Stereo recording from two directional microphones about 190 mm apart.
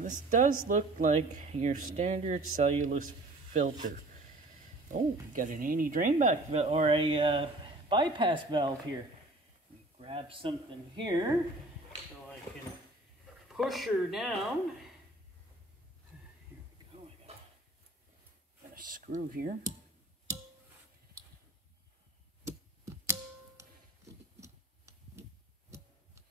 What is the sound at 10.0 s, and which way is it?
Speech, 30° right (ahead or behind).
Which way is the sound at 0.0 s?
45° right (ahead or behind).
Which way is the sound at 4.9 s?
45° right (ahead or behind).